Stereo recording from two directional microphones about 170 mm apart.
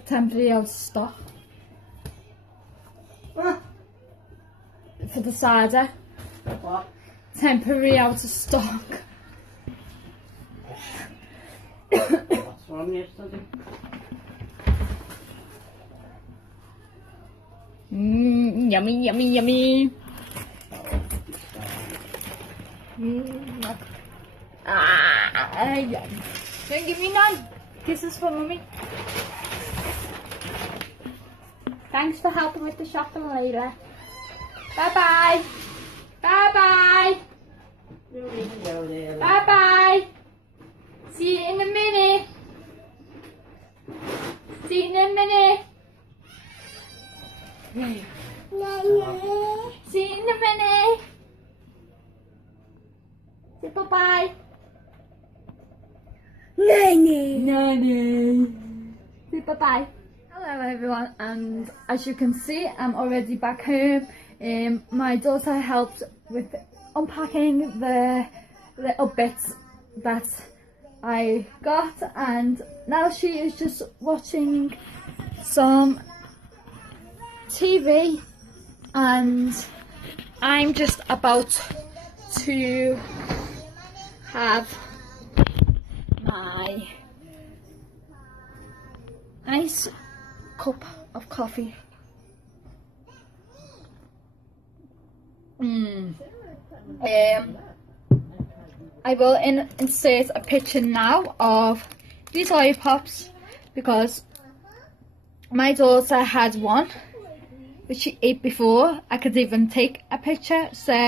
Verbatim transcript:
temporary stuff what? For the cider. What? Temporary out of stock. What's wrong yesterday? Mmm, yummy, yummy, yummy. Mm. Ah, yeah. Don't give me none. Kisses for mummy. Thanks for helping with the shopping, Layla. Bye bye. Bye bye. Bye bye. See you in a minute. See you in a minute. See you in a minute. Say bye bye. Nanny. Nanny. Say bye bye. Hello everyone, and as you can see, I'm already back home. Um, my daughter helped with unpacking the little bits that I got, and now she is just watching some T V, and I'm just about to have my nice cup of coffee. Mm. Um, I will in, insert a picture now of these lollipops because my daughter had one which she ate before. I could even take a picture. So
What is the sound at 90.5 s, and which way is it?
Speech, 5° right (ahead or behind).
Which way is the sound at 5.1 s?
50° left (ahead or behind).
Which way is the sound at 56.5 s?
Centre (ahead or behind).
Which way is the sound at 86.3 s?
25° right (ahead or behind).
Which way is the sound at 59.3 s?
20° right (ahead or behind).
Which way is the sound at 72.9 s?
15° right (ahead or behind).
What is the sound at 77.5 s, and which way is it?
Speech, 30° right (ahead or behind).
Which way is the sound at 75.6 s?
20° right (ahead or behind).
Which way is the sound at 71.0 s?
5° right (ahead or behind).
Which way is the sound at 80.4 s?
Centre (ahead or behind).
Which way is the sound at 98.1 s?
Centre (ahead or behind).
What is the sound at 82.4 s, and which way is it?
Speech, 10° right (ahead or behind).